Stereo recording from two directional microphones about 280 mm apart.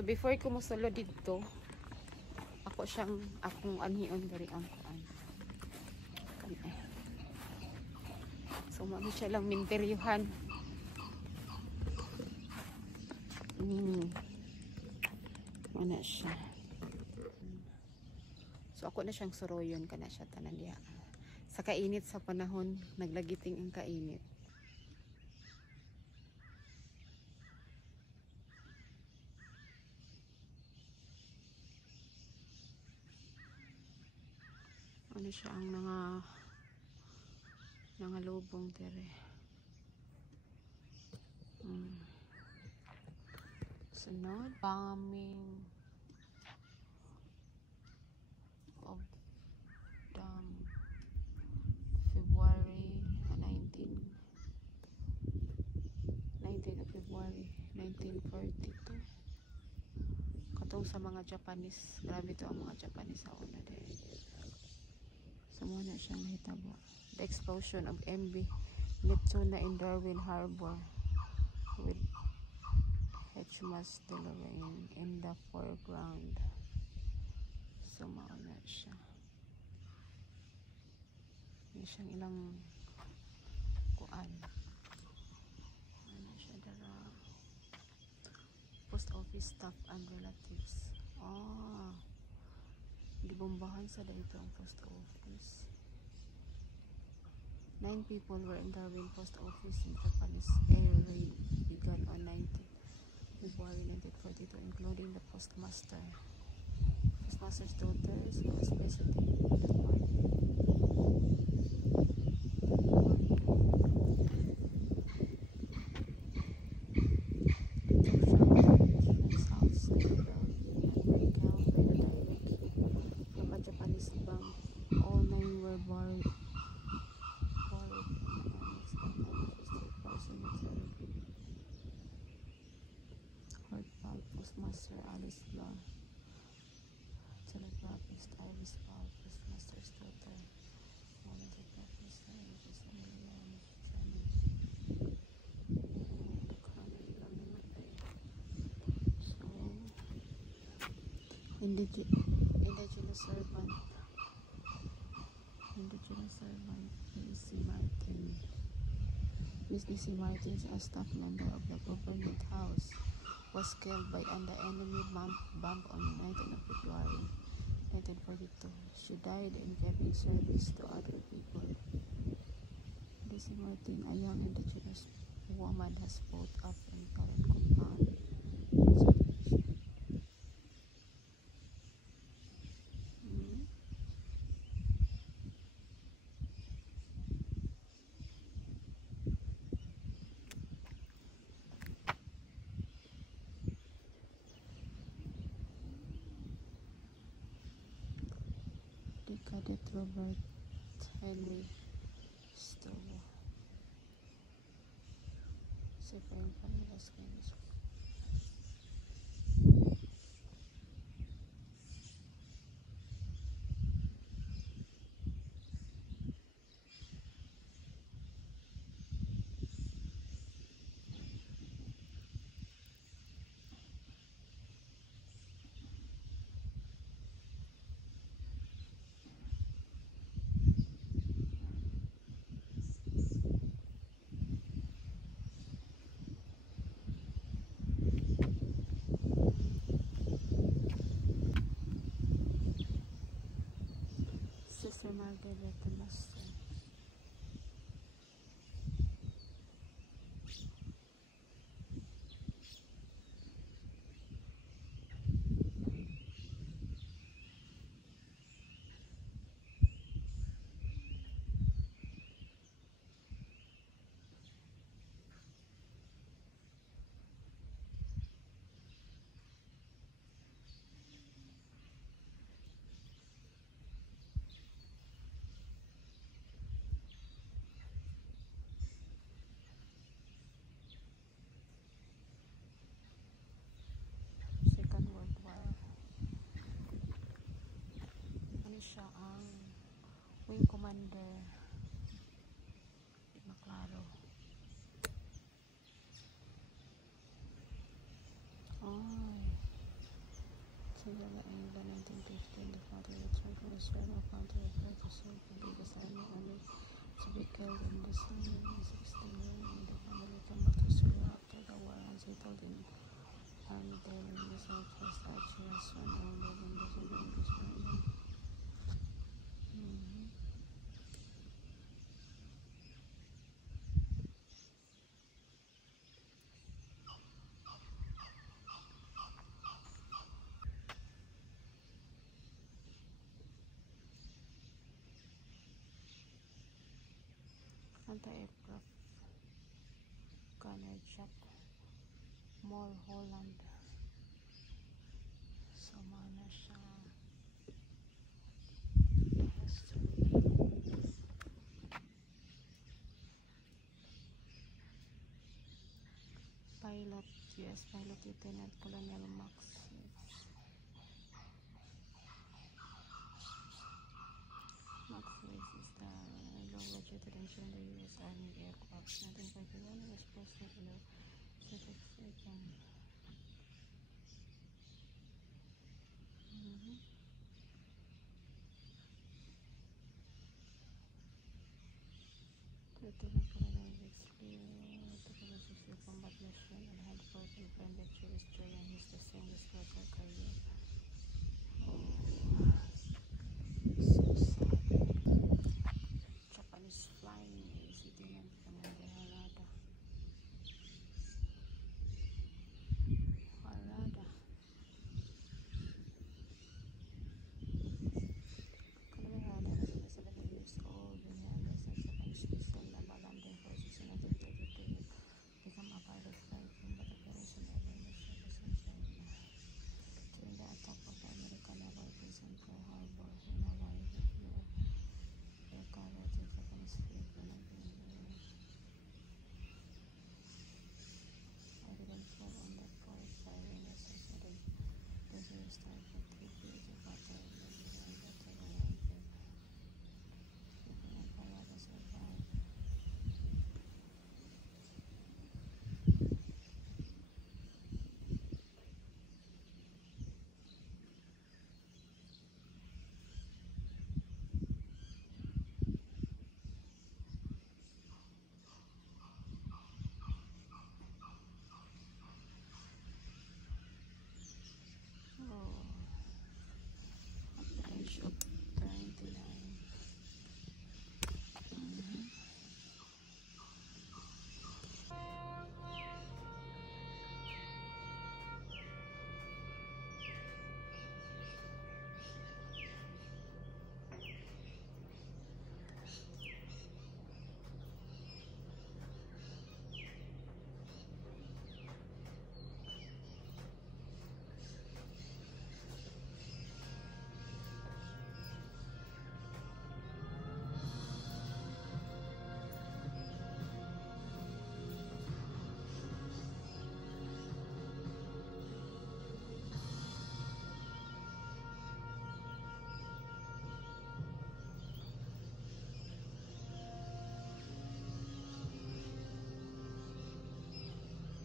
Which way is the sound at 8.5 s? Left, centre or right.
Centre.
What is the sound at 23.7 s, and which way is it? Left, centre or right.
A woman's voice, centre.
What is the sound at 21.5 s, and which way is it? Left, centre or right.
A woman's voice, centre.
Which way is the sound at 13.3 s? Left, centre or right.
Centre.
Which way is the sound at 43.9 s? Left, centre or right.
Centre.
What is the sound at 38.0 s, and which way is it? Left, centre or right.
A woman's voice, centre.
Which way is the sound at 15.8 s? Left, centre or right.
Right.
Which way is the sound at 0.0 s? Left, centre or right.
Centre.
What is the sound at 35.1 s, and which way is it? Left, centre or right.
A woman's voice, centre.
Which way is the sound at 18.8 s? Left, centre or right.
Centre.